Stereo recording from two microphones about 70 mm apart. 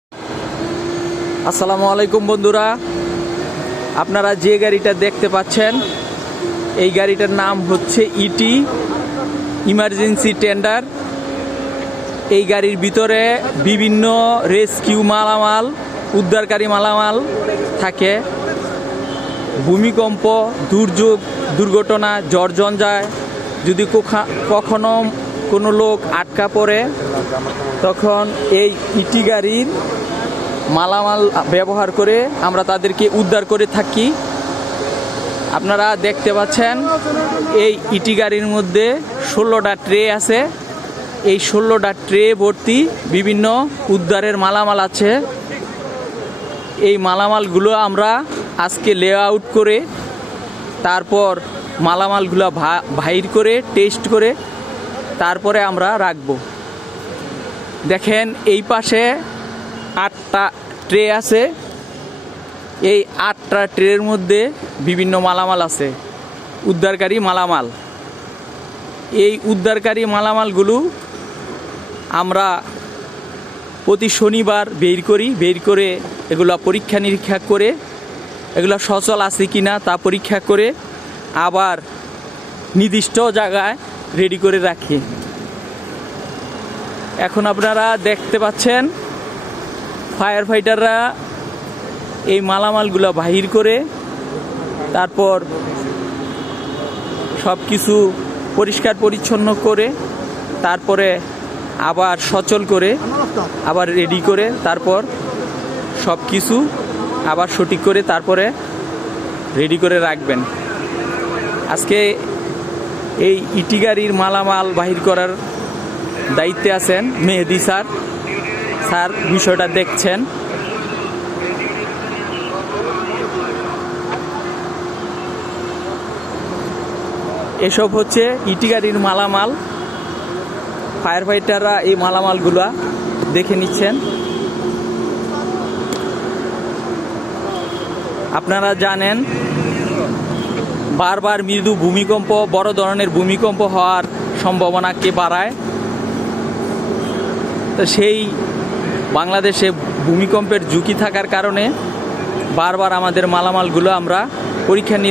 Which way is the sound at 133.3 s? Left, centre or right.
Left.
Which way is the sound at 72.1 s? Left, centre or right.
Centre.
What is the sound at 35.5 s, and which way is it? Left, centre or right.
Speech, centre.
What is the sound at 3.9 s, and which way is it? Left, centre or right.
Speech, centre.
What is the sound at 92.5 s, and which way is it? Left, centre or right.
Speech, left.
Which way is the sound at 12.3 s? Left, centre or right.
Centre.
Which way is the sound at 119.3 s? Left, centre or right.
Left.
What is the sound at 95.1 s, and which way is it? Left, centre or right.
Speech, left.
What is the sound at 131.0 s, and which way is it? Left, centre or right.
A man's voice, left.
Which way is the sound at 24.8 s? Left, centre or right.
Left.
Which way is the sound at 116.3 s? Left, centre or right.
Left.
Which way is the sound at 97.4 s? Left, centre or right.
Left.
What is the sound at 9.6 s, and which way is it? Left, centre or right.
Speech, centre.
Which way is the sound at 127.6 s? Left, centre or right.
Left.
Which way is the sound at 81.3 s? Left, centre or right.
Centre.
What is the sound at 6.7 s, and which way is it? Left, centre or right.
Speech, centre.